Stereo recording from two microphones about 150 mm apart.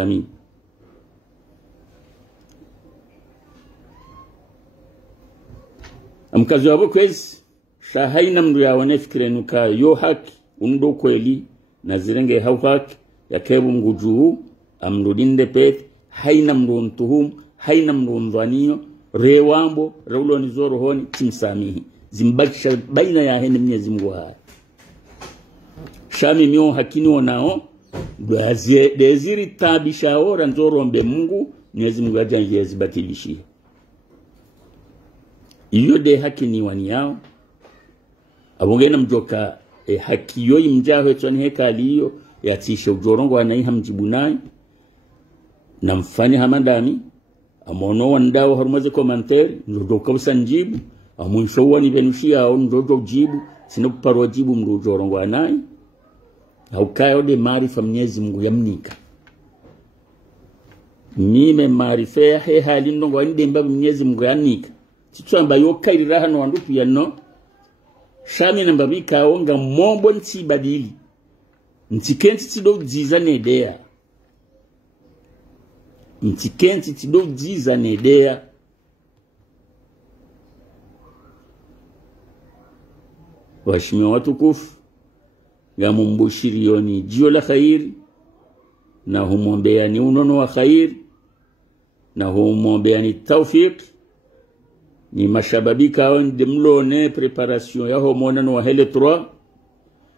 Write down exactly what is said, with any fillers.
آمين. Mkazi kwezi shahaina mndu ya wanefikire nuka yo haki undo kweli na zirenge hau haki ya kebu mgujuu amrudinde peth haina mndu ntuhum haina mndu mdhaniyo rewambo raulo nizoro honi timsamihi zimbakisha baina ya hene mnyezi Mungu haya shami mio hakini wanao deziri tabisha ora nzoro mbe Mungu mnyezi Mungu ajanjia zibatilishia iyo de haki ni wani yao abongena mjoka e haki yoyi mjaho etwani heka aliyo ya tisha ujorongo wanaiha mjibunai na mfani hamadami amono wandao harumaze komanteri njodoka usanjibu amunsho wani venushia au njodo jibu sinokuparwa jibu mru ujorongo wanai haukayo de marifa mnyezi Mungu ya mnika mime marifa ya he hali ndongo wanide mbabu mnyezi Mungu ya mnika Tituamba yoka iliraha no wandupu ya no Shami na mbabika onga mombo nti badili Ntikenti tido jiza nedea Ntikenti tido jiza nedea Washimi watu kufu Gamu mbushiri yoni jio la khairi Na humombea ni unono wa khairi Na humombea ni tawfiq ni mashababika on demlone preparation ya homona no hele trois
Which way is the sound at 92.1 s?
50° left (ahead or behind).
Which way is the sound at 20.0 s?
45° left (ahead or behind).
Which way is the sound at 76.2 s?
50° left (ahead or behind).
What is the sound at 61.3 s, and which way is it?
Speech, 50° left (ahead or behind).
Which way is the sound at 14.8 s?
45° left (ahead or behind).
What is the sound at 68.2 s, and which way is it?
Speech, 45° left (ahead or behind).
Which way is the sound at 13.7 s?
60° left (ahead or behind).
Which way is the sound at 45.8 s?
45° left (ahead or behind).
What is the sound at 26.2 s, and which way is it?
Speech, 45° left (ahead or behind).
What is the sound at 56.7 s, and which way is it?
Speech, 45° left (ahead or behind).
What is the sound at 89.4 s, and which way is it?
A man's voice, 50° left (ahead or behind).